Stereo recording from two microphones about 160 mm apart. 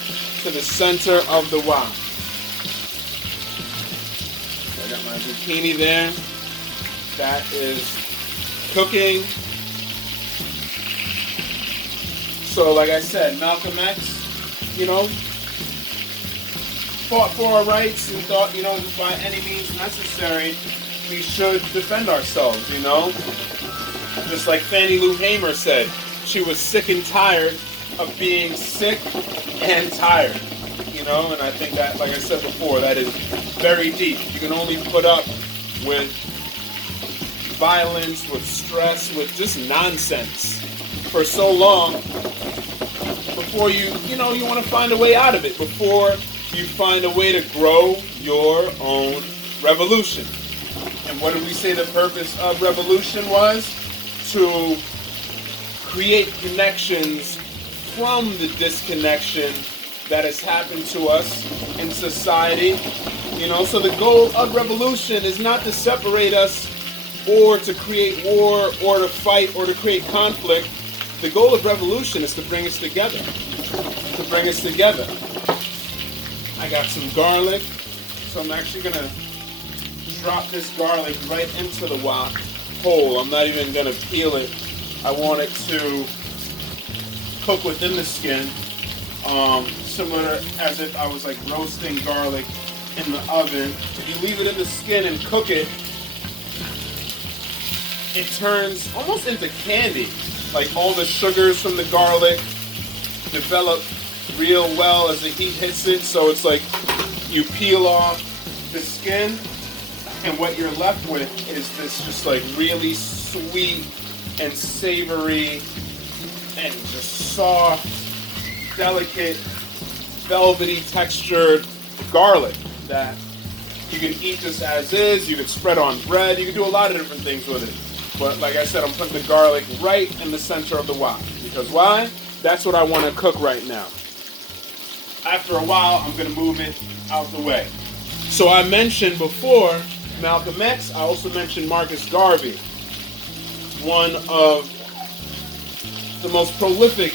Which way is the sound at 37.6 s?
40° left (ahead or behind).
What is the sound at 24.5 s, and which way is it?
Speech, 40° left (ahead or behind).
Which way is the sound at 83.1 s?
40° left (ahead or behind).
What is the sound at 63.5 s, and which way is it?
Speech, 35° left (ahead or behind).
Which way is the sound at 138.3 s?
45° left (ahead or behind).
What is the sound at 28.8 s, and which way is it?
Speech, 35° left (ahead or behind).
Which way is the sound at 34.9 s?
40° left (ahead or behind).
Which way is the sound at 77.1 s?
45° left (ahead or behind).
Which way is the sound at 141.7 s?
35° left (ahead or behind).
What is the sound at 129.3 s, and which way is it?
Speech, 30° left (ahead or behind).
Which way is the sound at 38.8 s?
40° left (ahead or behind).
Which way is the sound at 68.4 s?
40° left (ahead or behind).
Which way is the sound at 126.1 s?
30° left (ahead or behind).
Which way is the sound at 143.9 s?
40° left (ahead or behind).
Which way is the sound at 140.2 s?
40° left (ahead or behind).